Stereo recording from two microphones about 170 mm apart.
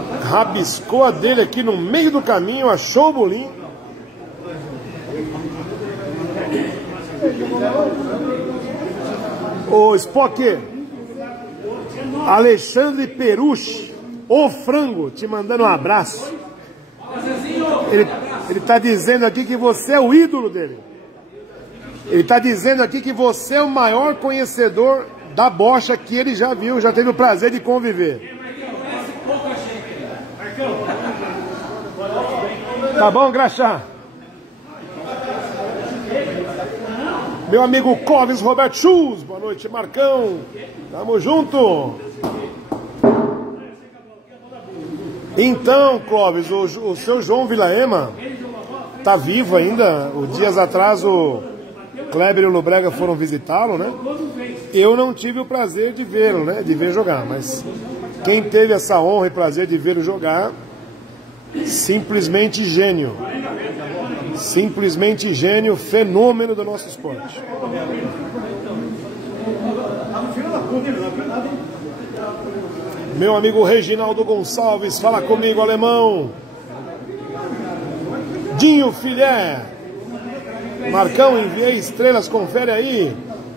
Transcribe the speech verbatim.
Rabiscou a dele aqui no meio do caminho, achou o bolinho. Ô Spock, Alexandre Peruche, o frango, te mandando um abraço. Ele, ele tá dizendo aqui que você é o ídolo dele. Ele tá dizendo aqui que você é o maior conhecedor da bocha que ele já viu, já teve o prazer de conviver. Tá bom, Graxá? Meu amigo Clóvis Roberto Schultz, boa noite, Marcão. Tamo junto. Então, Clóvis, o, o seu João Vilaema tá vivo ainda. O dias atrás o Kleber e o Lubrega foram visitá-lo, né? Eu não tive o prazer de vê-lo, né? De ver jogar, mas quem teve essa honra e prazer de vê-lo jogar, simplesmente gênio. Simplesmente gênio, fenômeno do nosso esporte. Meu amigo Reginaldo Gonçalves, fala comigo, alemão. Dinho Filé. Marcão, enviei estrelas, confere aí.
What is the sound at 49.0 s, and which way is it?
A man's voice, 25° right (ahead or behind).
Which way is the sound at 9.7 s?
20° right (ahead or behind).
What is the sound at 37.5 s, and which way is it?
A man's voice, 20° right (ahead or behind).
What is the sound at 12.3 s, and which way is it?
A man's voice, 20° right (ahead or behind).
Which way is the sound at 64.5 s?
25° right (ahead or behind).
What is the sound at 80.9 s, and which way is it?
A man's voice, 25° right (ahead or behind).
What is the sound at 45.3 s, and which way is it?
A man's voice, 20° right (ahead or behind).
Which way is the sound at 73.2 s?
25° right (ahead or behind).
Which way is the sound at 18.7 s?
15° right (ahead or behind).